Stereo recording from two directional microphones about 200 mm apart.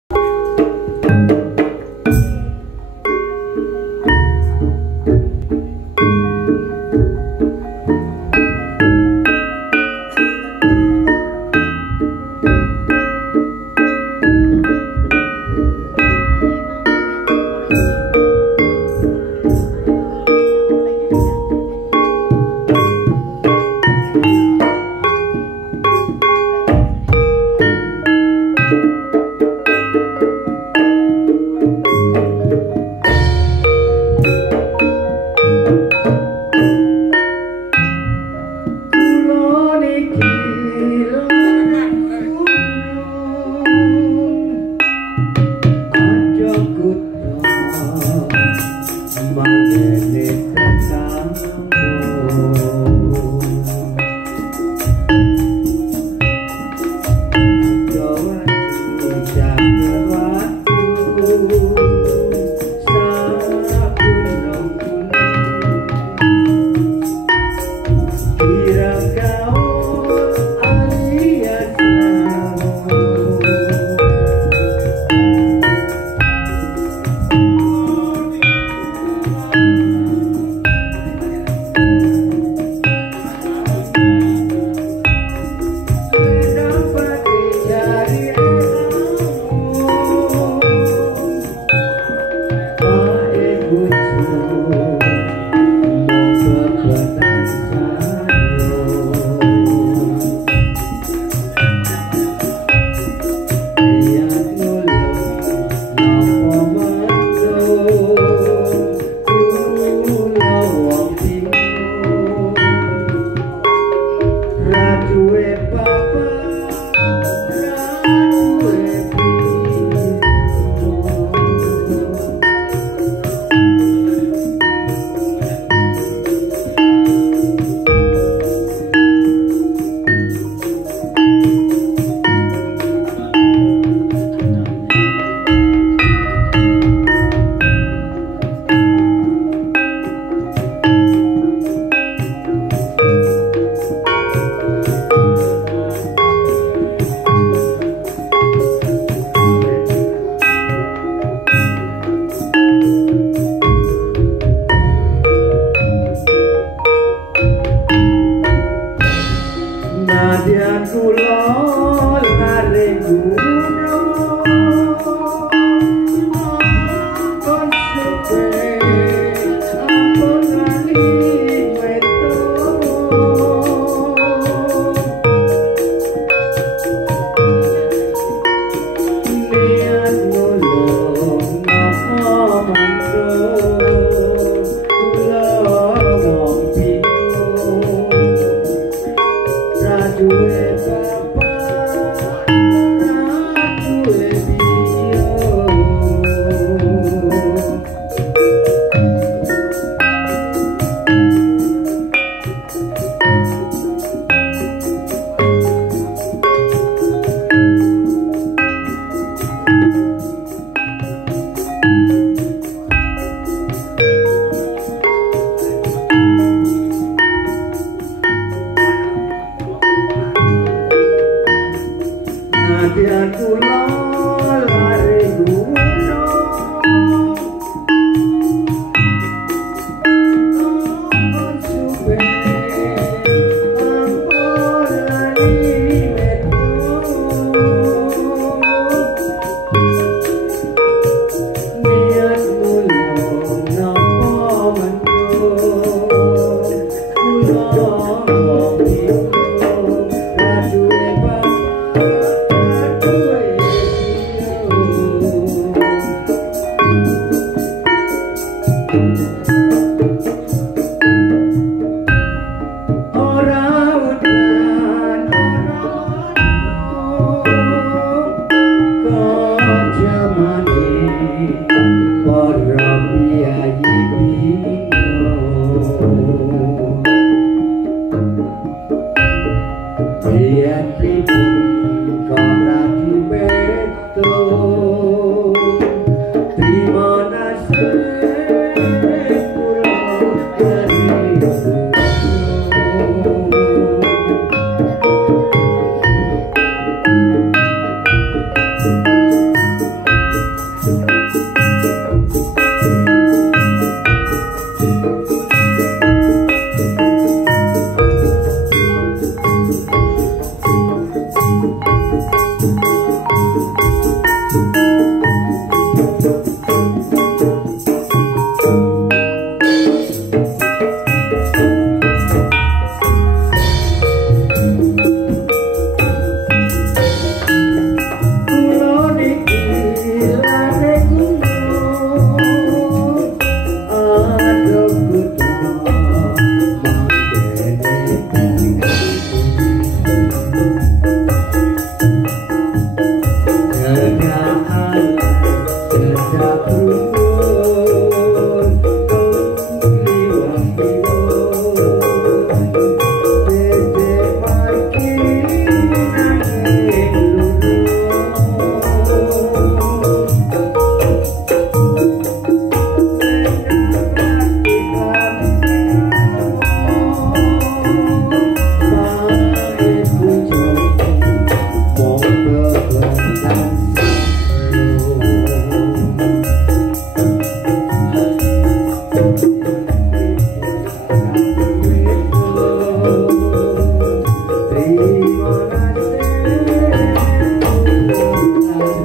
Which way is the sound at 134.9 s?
5° left (ahead or behind).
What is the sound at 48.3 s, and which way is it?
Music, 5° left (ahead or behind).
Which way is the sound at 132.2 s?
15° left (ahead or behind).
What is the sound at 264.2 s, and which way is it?
Music, 10° left (ahead or behind).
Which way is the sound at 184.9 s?
20° left (ahead or behind).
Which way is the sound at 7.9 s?
5° left (ahead or behind).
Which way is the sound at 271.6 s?
10° left (ahead or behind).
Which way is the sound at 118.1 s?
10° left (ahead or behind).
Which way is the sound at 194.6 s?
20° left (ahead or behind).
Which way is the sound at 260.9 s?
10° left (ahead or behind).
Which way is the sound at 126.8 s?
5° left (ahead or behind).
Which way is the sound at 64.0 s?
15° left (ahead or behind).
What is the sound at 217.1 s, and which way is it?
Music, 15° left (ahead or behind).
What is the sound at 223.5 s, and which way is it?
Music, 15° left (ahead or behind).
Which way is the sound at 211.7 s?
5° left (ahead or behind).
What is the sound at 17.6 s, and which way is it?
Music, 25° left (ahead or behind).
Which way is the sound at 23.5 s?
15° left (ahead or behind).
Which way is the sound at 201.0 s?
10° left (ahead or behind).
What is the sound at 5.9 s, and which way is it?
Music, 20° left (ahead or behind).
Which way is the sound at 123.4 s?
10° left (ahead or behind).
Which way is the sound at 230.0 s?
10° left (ahead or behind).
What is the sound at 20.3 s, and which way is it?
Music, 25° left (ahead or behind).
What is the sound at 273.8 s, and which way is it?
Music, 15° left (ahead or behind).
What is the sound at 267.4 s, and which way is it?
Music, 5° left (ahead or behind).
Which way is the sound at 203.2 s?
10° left (ahead or behind).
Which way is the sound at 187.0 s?
20° left (ahead or behind).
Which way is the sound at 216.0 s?
10° left (ahead or behind).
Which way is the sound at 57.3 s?
10° left (ahead or behind).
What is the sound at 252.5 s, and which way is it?
Music, 20° left (ahead or behind).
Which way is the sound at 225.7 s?
5° left (ahead or behind).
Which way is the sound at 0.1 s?
20° left (ahead or behind).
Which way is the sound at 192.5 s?
5° left (ahead or behind).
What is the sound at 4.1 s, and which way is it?
Music, 15° left (ahead or behind).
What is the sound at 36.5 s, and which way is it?
Music, 5° left (ahead or behind).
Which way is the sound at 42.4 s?
5° left (ahead or behind).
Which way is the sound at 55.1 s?
5° left (ahead or behind).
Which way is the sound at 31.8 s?
20° left (ahead or behind).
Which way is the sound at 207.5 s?
5° left (ahead or behind).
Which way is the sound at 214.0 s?
25° left (ahead or behind).